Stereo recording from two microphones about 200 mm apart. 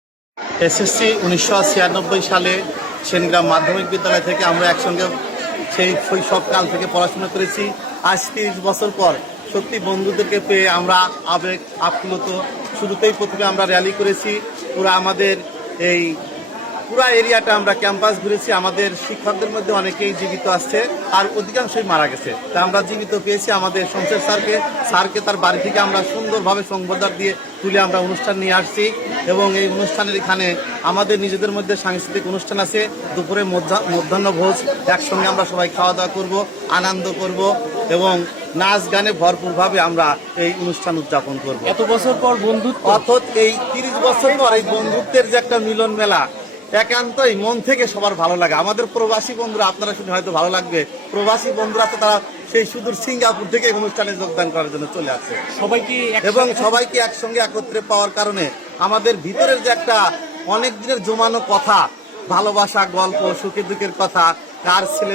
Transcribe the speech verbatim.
SSC উনিশশো ছিয়ানব্বই সালে সেনগ্রাম মাধ্যমিক বিদ্যালয় থেকে আমরা একসঙ্গে সেই শৈশবকাল থেকে পড়াশোনা করেছি। আজ তিরিশ বছর পর সত্যি বন্ধুদেরকে পেয়ে আমরা আবেগ আপ্লুত। শুরুতেই প্রথমে আমরা র্যালি করেছি, পুরো আমাদের এই পুরা এরিয়াটা আমরা ক্যাম্পাস ঘুরেছি। আমাদের শিক্ষকদের মধ্যে অনেকেই জীবিত আসছে, আর অধিকাংশই মারা গেছে। তা আমরা জীবিত পেয়েছি আমাদের শমশের স্যারকে স্যারকে তার বাড়ি থেকে আমরা সুন্দরভাবে সংবর্ধনা দিয়ে তুলে আমরা অনুষ্ঠান নিয়ে আসছি। এবং এই অনুষ্ঠানের এখানে আমাদের নিজেদের মধ্যে সাংস্কৃতিক অনুষ্ঠান আছে, দুপুরে মধ্যাহ্ন ভোজ, একসঙ্গে আমরা সবাই খাওয়া দাওয়া করব, আনন্দ করব এবং নাচ গানে ভরপুরভাবে আমরা এই অনুষ্ঠান উদযাপন করব। এত বছর পর বন্ধুত্ব, অর্থাৎ এই তিরিশ বছর পর এই বন্ধুত্বের যে একটা মিলন মেলা, একান্তই মন থেকে সবার ভালো লাগে। আমাদের প্রবাসী বন্ধুরা, আপনারা শুনে হয়তো ভালো লাগবে, প্রবাসী বন্ধুরা তো তারা সেই সুদূর সিঙ্গাপুর থেকে অনুষ্ঠানে যোগদান করার জন্য চলে আসছে সবাইকে, এবং সবাইকে একসঙ্গে একত্রে পাওয়ার কারণে আমাদের ভিতরের যে একটা অনেক দিনের জমানো কথা, ভালোবাসা, গল্প, সুখে দুঃখের কথা, কার ছেলে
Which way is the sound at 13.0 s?
10° left (ahead or behind).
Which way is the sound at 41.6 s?
20° right (ahead or behind).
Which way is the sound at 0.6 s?
5° left (ahead or behind).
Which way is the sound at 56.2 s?
10° left (ahead or behind).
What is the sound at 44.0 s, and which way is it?
A man's voice, 10° left (ahead or behind).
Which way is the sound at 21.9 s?
10° left (ahead or behind).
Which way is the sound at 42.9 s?
10° left (ahead or behind).